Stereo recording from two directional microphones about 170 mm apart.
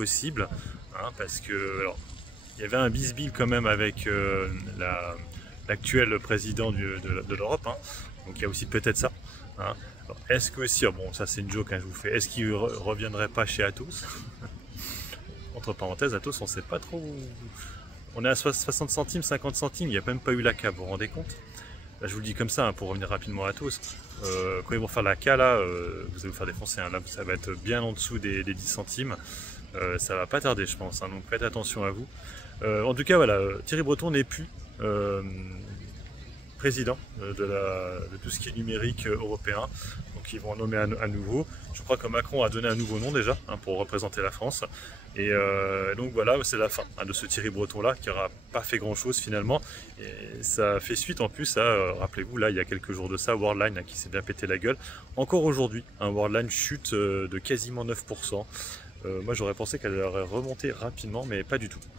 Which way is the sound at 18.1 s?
10° left (ahead or behind).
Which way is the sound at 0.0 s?
10° left (ahead or behind).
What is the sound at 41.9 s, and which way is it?
Speech, 10° left (ahead or behind).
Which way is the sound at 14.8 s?
10° left (ahead or behind).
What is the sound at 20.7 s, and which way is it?
Speech, 10° left (ahead or behind).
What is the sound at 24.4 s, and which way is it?
Speech, 5° left (ahead or behind).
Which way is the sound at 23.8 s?
45° left (ahead or behind).